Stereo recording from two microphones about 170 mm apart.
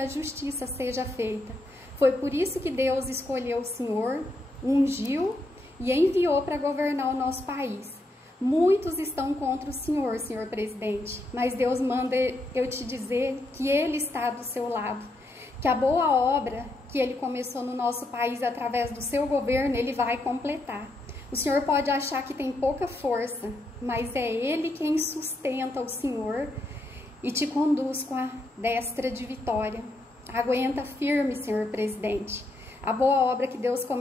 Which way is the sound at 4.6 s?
15° right (ahead or behind).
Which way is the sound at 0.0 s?
15° right (ahead or behind).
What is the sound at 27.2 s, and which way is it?
A woman's voice, 15° right (ahead or behind).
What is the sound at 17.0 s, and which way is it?
A woman's voice, 15° right (ahead or behind).